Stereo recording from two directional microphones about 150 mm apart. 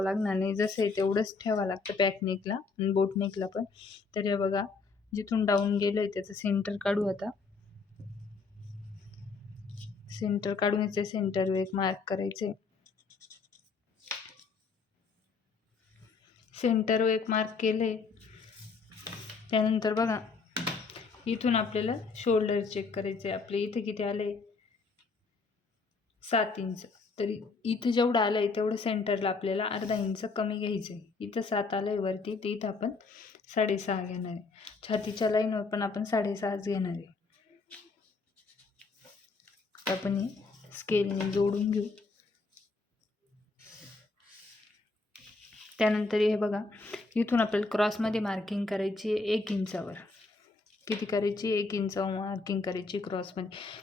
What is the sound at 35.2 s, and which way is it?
Speech, 25° left (ahead or behind).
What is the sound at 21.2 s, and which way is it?
Speech, 45° left (ahead or behind).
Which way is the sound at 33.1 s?
55° left (ahead or behind).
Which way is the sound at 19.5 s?
35° left (ahead or behind).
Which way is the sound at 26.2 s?
40° left (ahead or behind).